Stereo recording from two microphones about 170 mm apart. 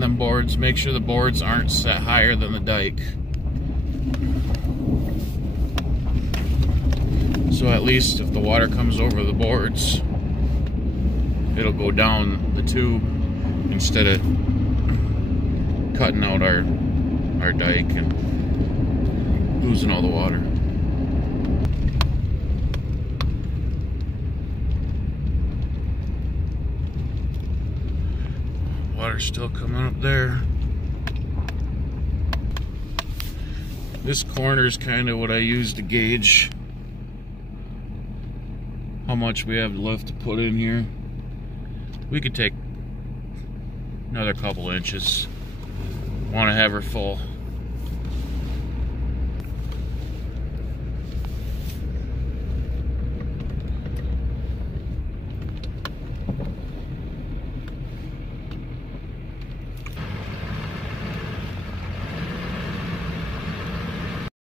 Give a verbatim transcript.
them boards, make sure the boards aren't set higher than the dike. So at least if the water comes over the boards, it'll go down the tube instead of cutting out our our dike and losing all the water. Water's still coming up there. This corner is kind of what I use to gauge how much we have left to put in here. We could take another couple inches. Want to have her full.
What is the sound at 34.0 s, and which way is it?
Speech, 20° left (ahead or behind).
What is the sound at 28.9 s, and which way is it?
Speech, 10° left (ahead or behind).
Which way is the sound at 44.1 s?
15° left (ahead or behind).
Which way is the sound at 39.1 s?
15° left (ahead or behind).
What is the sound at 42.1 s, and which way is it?
Speech, 10° left (ahead or behind).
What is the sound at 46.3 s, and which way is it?
Speech, 15° left (ahead or behind).